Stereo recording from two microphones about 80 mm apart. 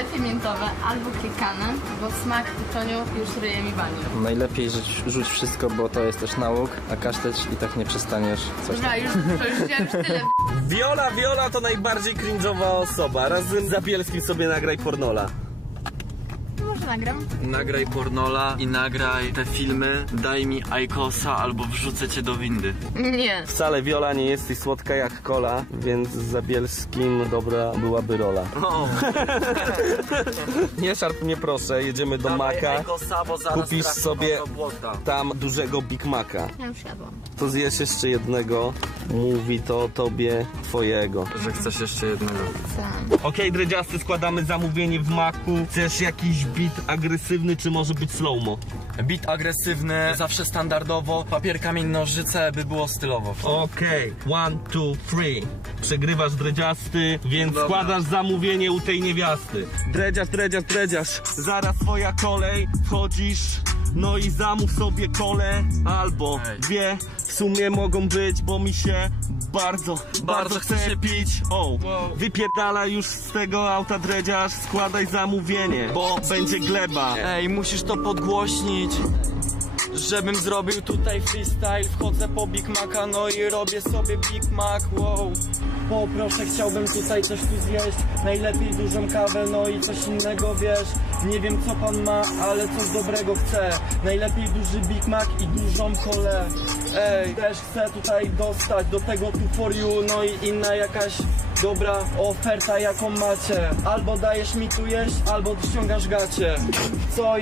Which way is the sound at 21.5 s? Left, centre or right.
Centre.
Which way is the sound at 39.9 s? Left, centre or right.
Right.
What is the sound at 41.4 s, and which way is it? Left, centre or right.
Speech, right.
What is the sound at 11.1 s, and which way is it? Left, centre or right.
Speech, right.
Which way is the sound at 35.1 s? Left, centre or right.
Right.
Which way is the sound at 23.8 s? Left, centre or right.
Right.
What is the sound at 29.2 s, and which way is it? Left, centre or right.
Speech, right.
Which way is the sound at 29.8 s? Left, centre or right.
Centre.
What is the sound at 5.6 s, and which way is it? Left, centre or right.
Speech, centre.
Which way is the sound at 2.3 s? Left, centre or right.
Centre.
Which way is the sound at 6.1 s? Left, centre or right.
Centre.